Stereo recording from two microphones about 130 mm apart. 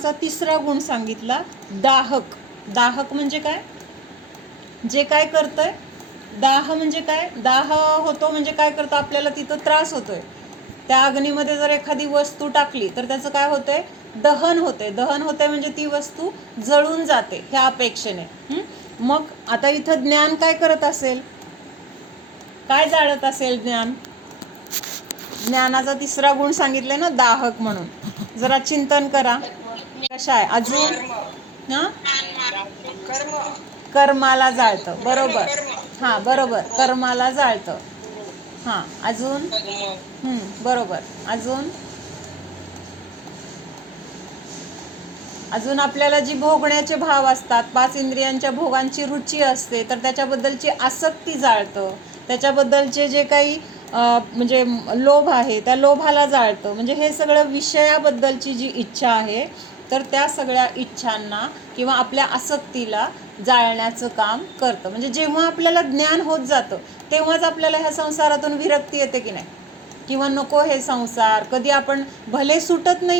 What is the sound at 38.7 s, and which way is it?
A woman's voice, 25° right (ahead or behind).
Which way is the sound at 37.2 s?
25° right (ahead or behind).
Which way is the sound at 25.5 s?
25° right (ahead or behind).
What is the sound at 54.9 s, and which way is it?
A woman's voice, 30° right (ahead or behind).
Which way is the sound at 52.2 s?
35° right (ahead or behind).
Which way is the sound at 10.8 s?
30° right (ahead or behind).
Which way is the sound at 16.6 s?
30° right (ahead or behind).